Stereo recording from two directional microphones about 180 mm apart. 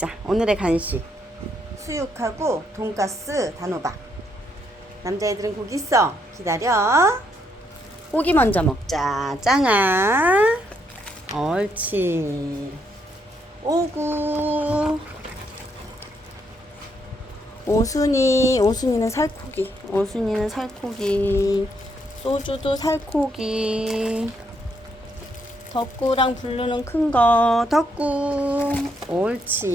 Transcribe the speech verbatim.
자, 오늘의 간식 수육하고 돈가스 단호박. 남자애들은 고기 있어. 기다려. 고기 먼저 먹자. 짱아. 옳지. 오구. 오순이. 오순이는 살코기. 오순이는 살코기. 소주도 살코기. 덕구랑 블루는 큰 거. 덕구. 옳지.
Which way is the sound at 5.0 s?
20° right (ahead or behind).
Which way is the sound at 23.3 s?
5° right (ahead or behind).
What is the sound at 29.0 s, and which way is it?
Speech, 5° right (ahead or behind).